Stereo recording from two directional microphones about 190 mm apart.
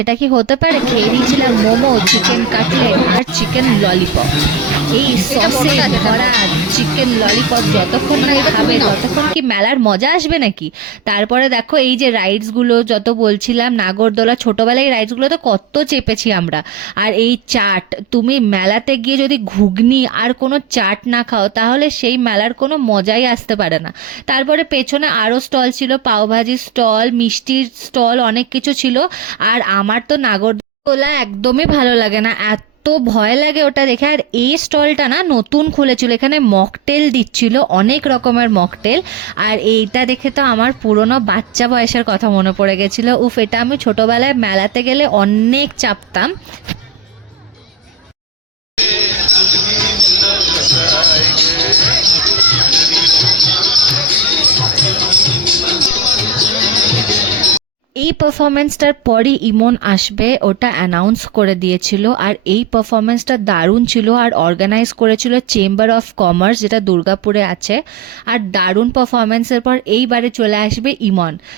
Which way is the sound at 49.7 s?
20° right (ahead or behind).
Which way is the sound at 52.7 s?
5° right (ahead or behind).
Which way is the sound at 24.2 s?
45° right (ahead or behind).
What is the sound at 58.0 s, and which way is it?
Speech, 60° right (ahead or behind).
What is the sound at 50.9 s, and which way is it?
Speech, 30° right (ahead or behind).